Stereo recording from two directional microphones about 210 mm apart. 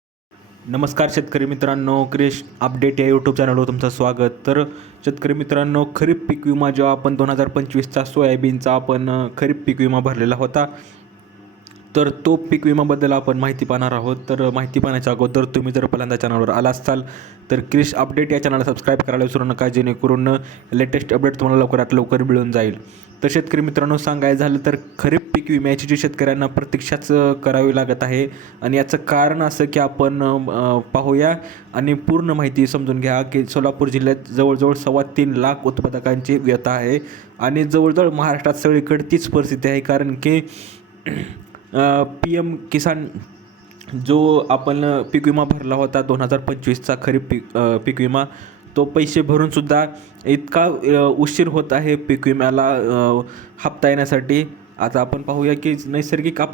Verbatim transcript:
नमस्कार शेतकरी मित्रांनो, क्रिश अपडेट या यूट्यूब चॅनलवर तुमचं स्वागत. तर शेतकरी मित्रांनो, खरीप पीक विमा जेव्हा आपण दोन हजार पंचवीसचा सोयाबीनचा आपण खरीप पीक विमा भरलेला होता, तर तो पीक विमाबद्दल आपण माहिती पाहणार आहोत. तर माहिती पाहण्याच्या अगोदर तुम्ही जर पहिल्यांदा चॅनलवर आला असाल तर क्रिश अपडेट या चॅनलला सबस्क्राईब करायला विसरू नका, जेणेकरून लेटेस्ट अपडेट तुम्हाला लवकरात लवकर मिळून जाईल. तर शेतकरी मित्रांनो, सांगायचं झालं तर खरीप पीक विम्याची जी शेतकऱ्यांना प्रतीक्षाच करावी लागत आहे आणि याचं कारण असं की आपण पाहूया आणि पूर्ण माहिती समजून घ्या की सोलापूर जिल्ह्यात जवळजवळ सव्वा तीन लाख उत्पादकांची व्यथा आहे आणि जवळजवळ महाराष्ट्रात सगळीकडे तीच परिस्थिती आहे. कारण की पी एम किसान जो आपण पीक विमा भरला होता दोन हजार पंचवीसचा खरीप पीक पीक विमा, तो पैसे भरूनसुद्धा इतका उशीर होत आहे पीक विम्याला हप्ता येण्यासाठी. आता आपण पाहूया की नैसर्गिक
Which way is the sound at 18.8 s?
40° right (ahead or behind).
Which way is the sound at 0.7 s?
35° right (ahead or behind).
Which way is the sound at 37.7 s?
40° right (ahead or behind).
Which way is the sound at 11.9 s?
40° right (ahead or behind).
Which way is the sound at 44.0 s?
25° right (ahead or behind).